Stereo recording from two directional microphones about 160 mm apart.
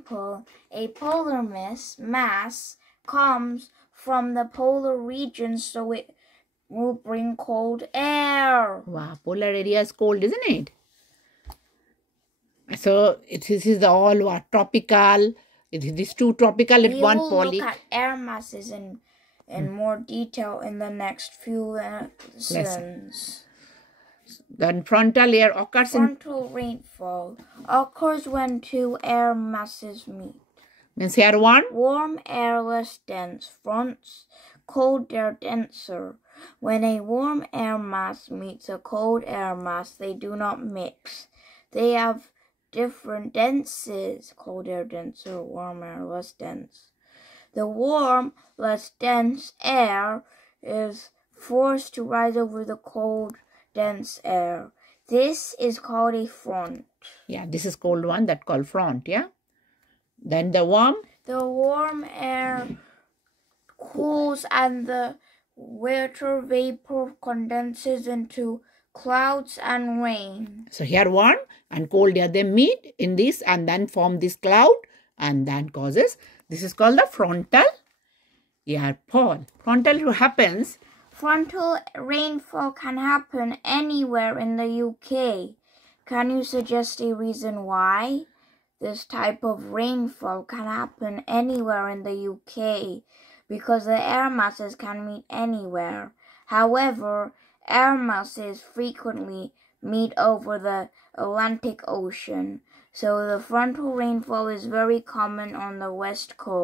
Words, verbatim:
example, a polar mass, mass comes from the polar region, so it will bring cold air. Wow, polar area is cold, isn't it? So this is all what tropical. It is two tropical and one polar. We will look at air masses in in hmm. more detail in the next few lessons. lessons. Then frontal air occurs frontal in rainfall occurs when two air masses meet. Means here one warm air less dense, fronts, cold air denser. When a warm air mass meets a cold air mass, they do not mix. They have different denses, cold air denser, warm air less dense. The warm, less dense air is forced to rise over the cold, dense air. This is called a front. Yeah, this is called one that called front, yeah? Then the warm? The warm air cools and the water vapor condenses into clouds and rain. So here warm and cold air, they meet in this and then form this cloud and then causes, this is called the frontal air fall. Frontal happens. Frontal rainfall can happen anywhere in the U K. Can you suggest a reason why this type of rainfall can happen anywhere in the U K? Because the air masses can meet anywhere. However, air masses frequently meet over the Atlantic Ocean, so the frontal rainfall is very common on the west coast.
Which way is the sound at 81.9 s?
15° right (ahead or behind).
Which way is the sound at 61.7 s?
5° right (ahead or behind).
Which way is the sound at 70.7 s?
70° left (ahead or behind).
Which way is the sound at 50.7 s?
20° left (ahead or behind).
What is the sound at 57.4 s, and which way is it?
Speech, 30° left (ahead or behind).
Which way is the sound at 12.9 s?
55° left (ahead or behind).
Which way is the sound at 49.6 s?
5° right (ahead or behind).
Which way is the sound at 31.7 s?
5° right (ahead or behind).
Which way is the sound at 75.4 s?
65° left (ahead or behind).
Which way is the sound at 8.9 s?
20° left (ahead or behind).